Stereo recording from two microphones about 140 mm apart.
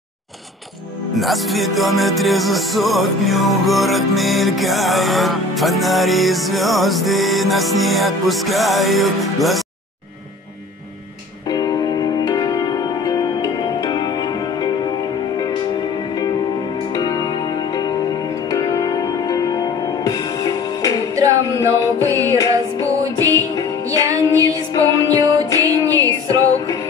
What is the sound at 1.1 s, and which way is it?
Music, centre (ahead or behind).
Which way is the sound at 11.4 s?
30° left (ahead or behind).